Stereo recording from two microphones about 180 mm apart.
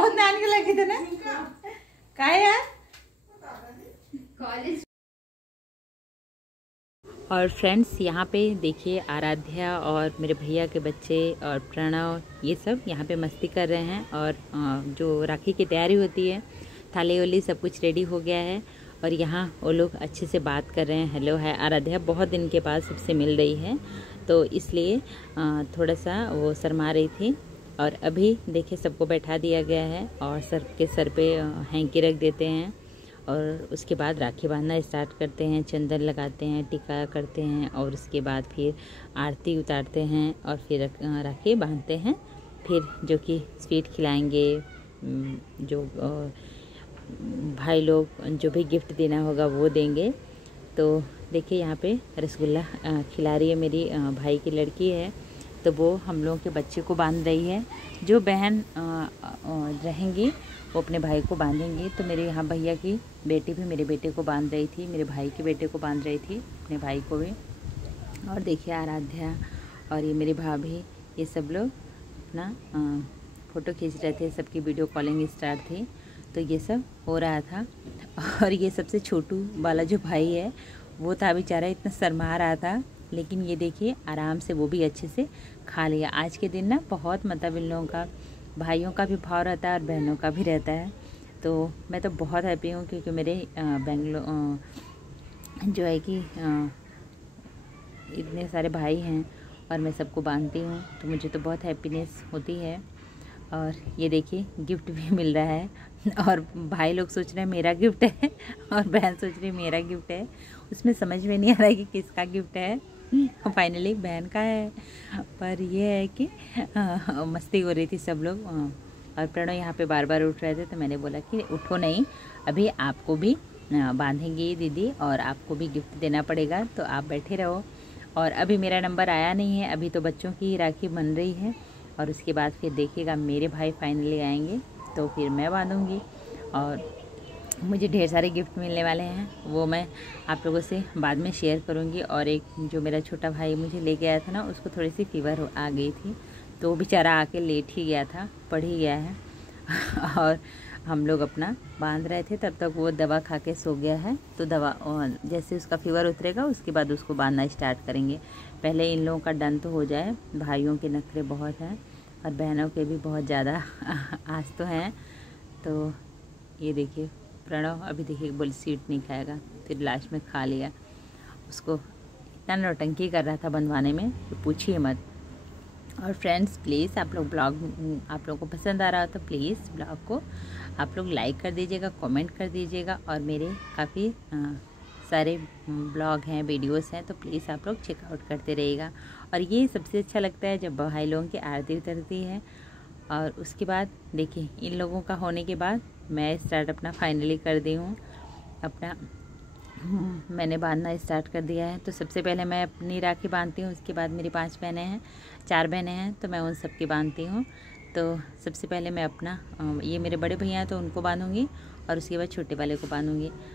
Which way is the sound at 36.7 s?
Centre (ahead or behind).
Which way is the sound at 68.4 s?
5° left (ahead or behind).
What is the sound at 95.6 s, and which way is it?
A woman's voice, 10° left (ahead or behind).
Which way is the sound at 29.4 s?
30° right (ahead or behind).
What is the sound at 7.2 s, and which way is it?
A woman's voice, 10° left (ahead or behind).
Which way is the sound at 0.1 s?
5° left (ahead or behind).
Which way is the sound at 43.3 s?
5° left (ahead or behind).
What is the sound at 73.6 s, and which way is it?
A woman's voice, centre (ahead or behind).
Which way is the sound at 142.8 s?
5° left (ahead or behind).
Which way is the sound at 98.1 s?
10° left (ahead or behind).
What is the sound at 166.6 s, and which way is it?
Speech, centre (ahead or behind).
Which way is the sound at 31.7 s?
35° right (ahead or behind).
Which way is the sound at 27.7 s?
Centre (ahead or behind).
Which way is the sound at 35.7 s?
Centre (ahead or behind).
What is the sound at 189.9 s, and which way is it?
A woman's voice, 5° left (ahead or behind).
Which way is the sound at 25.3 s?
Centre (ahead or behind).